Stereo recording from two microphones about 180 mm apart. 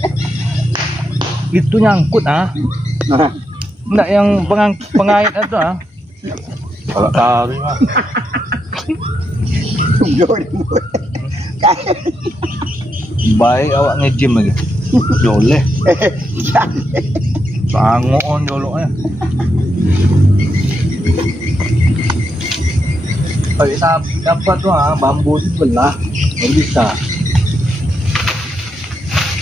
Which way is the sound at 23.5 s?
15° right (ahead or behind).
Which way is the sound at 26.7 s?
5° right (ahead or behind).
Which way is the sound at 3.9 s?
5° right (ahead or behind).